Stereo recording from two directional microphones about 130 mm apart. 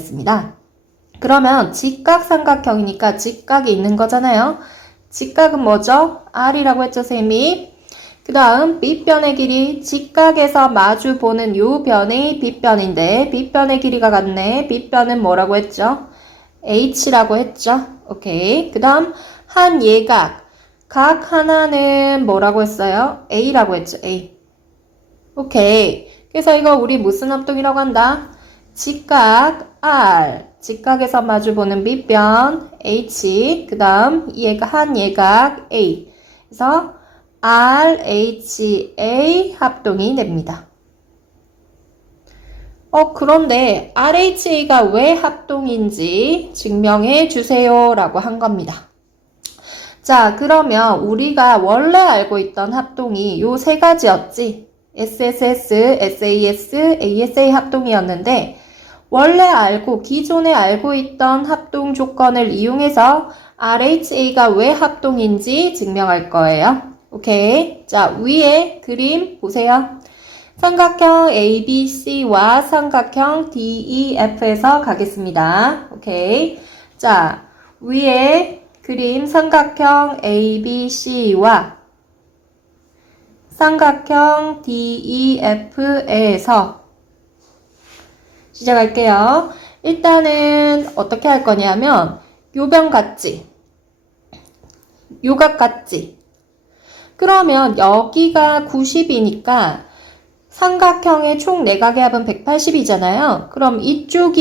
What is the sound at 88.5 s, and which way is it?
A woman's voice, 25° right (ahead or behind).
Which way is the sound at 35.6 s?
30° right (ahead or behind).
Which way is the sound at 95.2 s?
35° right (ahead or behind).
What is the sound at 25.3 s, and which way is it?
A woman's voice, 30° right (ahead or behind).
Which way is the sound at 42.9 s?
20° right (ahead or behind).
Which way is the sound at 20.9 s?
30° right (ahead or behind).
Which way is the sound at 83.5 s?
25° right (ahead or behind).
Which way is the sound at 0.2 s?
30° right (ahead or behind).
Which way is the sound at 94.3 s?
25° right (ahead or behind).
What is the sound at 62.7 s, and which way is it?
A woman's voice, 25° right (ahead or behind).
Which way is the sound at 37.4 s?
25° right (ahead or behind).